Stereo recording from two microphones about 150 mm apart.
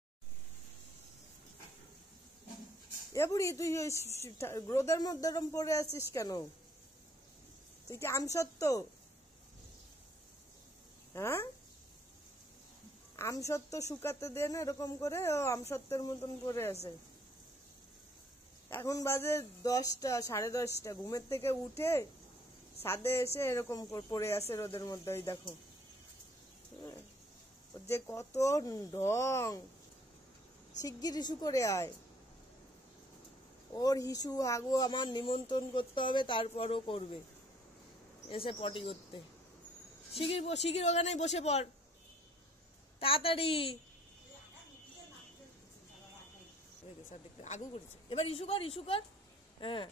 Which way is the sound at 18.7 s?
20° left (ahead or behind).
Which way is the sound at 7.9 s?
20° left (ahead or behind).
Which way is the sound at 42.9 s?
40° left (ahead or behind).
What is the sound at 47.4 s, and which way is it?
Speech, 50° left (ahead or behind).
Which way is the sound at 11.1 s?
15° left (ahead or behind).